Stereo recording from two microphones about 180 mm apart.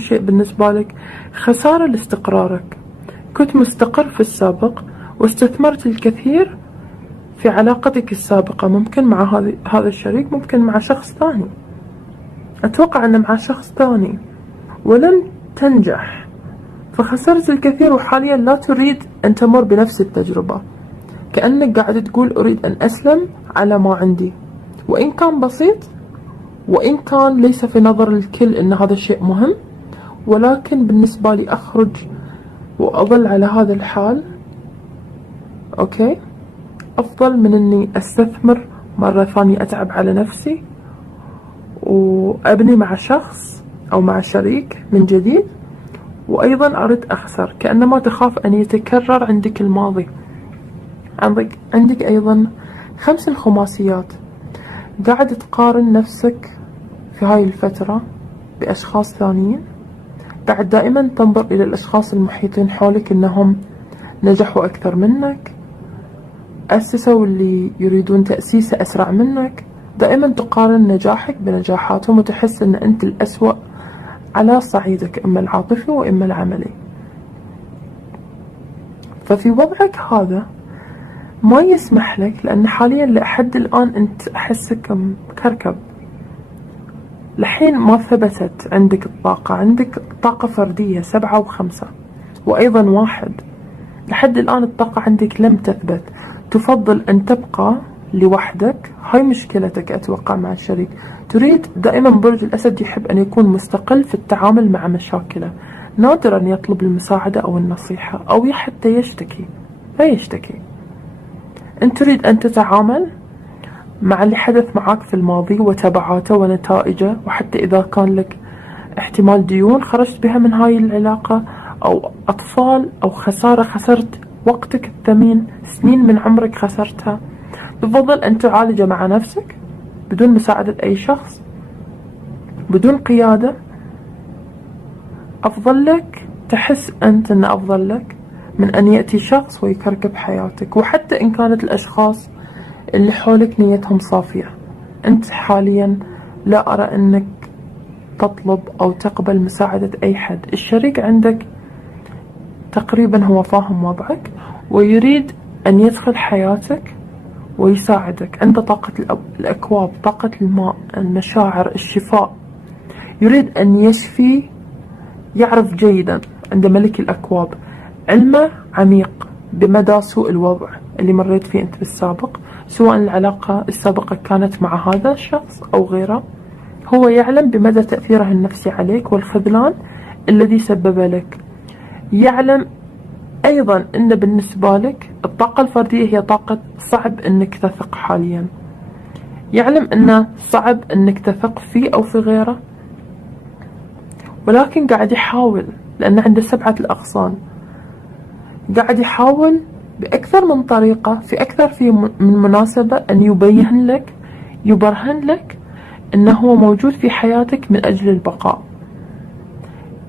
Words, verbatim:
شيء بالنسبة لك، خسارة لاستقرارك. كنت مستقر في السابق واستثمرت الكثير في علاقتك السابقة، ممكن مع هذا الشريك، ممكن مع شخص ثاني، أتوقع أنه مع شخص ثاني، ولن تنجح، فخسرت الكثير وحاليا لا تريد أن تمر بنفس التجربة، كأنك قاعد تقول أريد أن أسلم على ما عندي، وإن كان بسيط، وإن كان ليس في نظر الكل أن هذا الشيء مهم، ولكن بالنسبة لي أخرج وأظل على هذا الحال أوكي أفضل من أني أستثمر مرة ثانية، أتعب على نفسي وأبني مع شخص أو مع شريك من جديد، وأيضا أريد أخسر، كأنما تخاف أن يتكرر عندك الماضي. عندك عندك أيضا خمس الخماسيات، قاعد تقارن نفسك في هاي الفترة بأشخاص ثانيين، قاعد دائما تنظر إلى الأشخاص المحيطين حولك أنهم نجحوا أكثر منك، أسسوا اللي يريدون تأسيسه أسرع منك، دائما تقارن نجاحك بنجاحاتهم وتحس أن أنت الأسوأ على صعيدك، إما العاطفي وإما العملي. ففي وضعك هذا ما يسمح لك، لأن حاليا لحد الآن أنت أحسك مكركب، لحين ما ثبتت عندك الطاقة، عندك طاقة فردية سبعة وخمسة وأيضا واحد، لحد الآن الطاقة عندك لم تثبت، تفضل أن تبقى لوحدك. هاي مشكلتك أتوقع مع الشريك، تريد دائما. برج الأسد يحب أن يكون مستقل في التعامل مع مشاكله، نادرا يطلب المساعدة أو النصيحة أو حتى يشتكي، لا يشتكي. أنت تريد أن تتعامل مع اللي حدث معك في الماضي وتبعاته ونتائجه، وحتى إذا كان لك احتمال ديون خرجت بها من هاي العلاقة، أو أطفال، أو خسارة، خسرت وقتك الثمين، سنين من عمرك خسرتها، تفضل أن تعالجه مع نفسك بدون مساعدة أي شخص، بدون قيادة. أفضل لك تحس أنت أن أفضل لك من أن يأتي شخص ويكركب حياتك، وحتى إن كانت الأشخاص اللي حولك نيتهم صافية. أنت حاليا لا أرى أنك تطلب أو تقبل مساعدة أي حد. الشريك عندك تقريبا هو فاهم وضعك ويريد أن يدخل حياتك ويساعدك. عنده طاقة الأكواب، طاقة الماء، المشاعر، الشفاء، يريد أن يشفي، يعرف جيدا، عند ملك الأكواب علمه عميق بمدى سوء الوضع اللي مريت فيه أنت بالسابق، سواء العلاقة السابقة كانت مع هذا الشخص أو غيره. هو يعلم بمدى تأثيره النفسي عليك والخذلان الذي سبب لك. يعلم أيضا أن بالنسبة لك الطاقة الفردية هي طاقة صعب أنك تثق حاليا. يعلم أنه صعب أنك تثق فيه أو في غيره، ولكن قاعد يحاول، لأن عنده سبعة الأغصان، قاعد يحاول بأكثر من طريقة في أكثر في من مناسبة أن يبين لك، يبرهن لك أنه هو موجود في حياتك من أجل البقاء.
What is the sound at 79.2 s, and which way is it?
A woman's voice, 15° left (ahead or behind).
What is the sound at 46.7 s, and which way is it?
A woman's voice, 15° left (ahead or behind).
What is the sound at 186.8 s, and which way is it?
A woman's voice, 10° left (ahead or behind).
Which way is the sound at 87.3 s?
10° left (ahead or behind).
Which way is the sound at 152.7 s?
10° left (ahead or behind).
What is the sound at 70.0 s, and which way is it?
A woman's voice, 20° left (ahead or behind).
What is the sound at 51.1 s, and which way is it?
A woman's voice, 10° left (ahead or behind).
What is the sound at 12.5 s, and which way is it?
A woman's voice, 10° left (ahead or behind).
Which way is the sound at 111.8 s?
10° left (ahead or behind).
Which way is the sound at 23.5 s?
20° left (ahead or behind).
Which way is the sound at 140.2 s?
15° left (ahead or behind).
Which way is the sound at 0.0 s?
10° left (ahead or behind).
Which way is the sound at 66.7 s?
15° left (ahead or behind).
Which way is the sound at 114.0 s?
10° left (ahead or behind).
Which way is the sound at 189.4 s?
Centre (ahead or behind).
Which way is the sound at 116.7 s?
10° left (ahead or behind).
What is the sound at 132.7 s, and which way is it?
A woman's voice, 10° left (ahead or behind).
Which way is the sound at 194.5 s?
10° left (ahead or behind).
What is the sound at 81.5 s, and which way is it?
A woman's voice, 15° left (ahead or behind).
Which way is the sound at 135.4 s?
10° left (ahead or behind).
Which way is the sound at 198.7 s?
15° left (ahead or behind).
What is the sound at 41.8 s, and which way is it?
A woman's voice, 10° left (ahead or behind).